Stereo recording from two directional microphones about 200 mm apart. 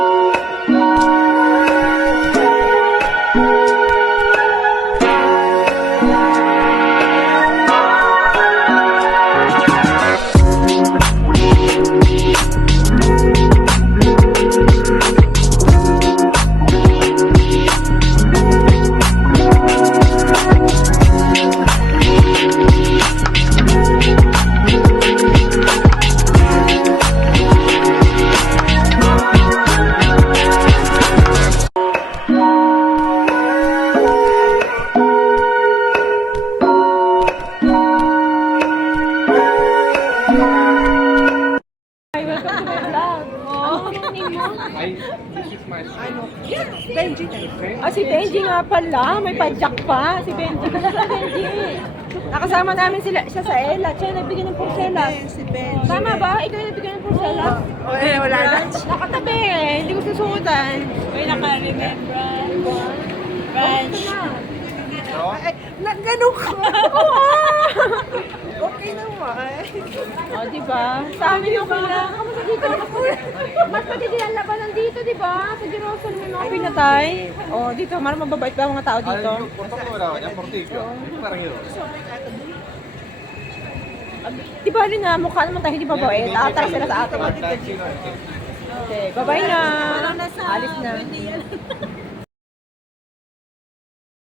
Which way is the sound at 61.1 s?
25° right (ahead or behind).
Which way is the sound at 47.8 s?
10° left (ahead or behind).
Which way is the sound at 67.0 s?
10° left (ahead or behind).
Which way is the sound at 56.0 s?
5° right (ahead or behind).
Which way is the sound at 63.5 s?
35° right (ahead or behind).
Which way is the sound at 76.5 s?
5° left (ahead or behind).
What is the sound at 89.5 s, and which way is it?
A woman's voice, 5° left (ahead or behind).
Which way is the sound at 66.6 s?
25° right (ahead or behind).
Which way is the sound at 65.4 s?
10° right (ahead or behind).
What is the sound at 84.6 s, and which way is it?
A woman's voice, 5° left (ahead or behind).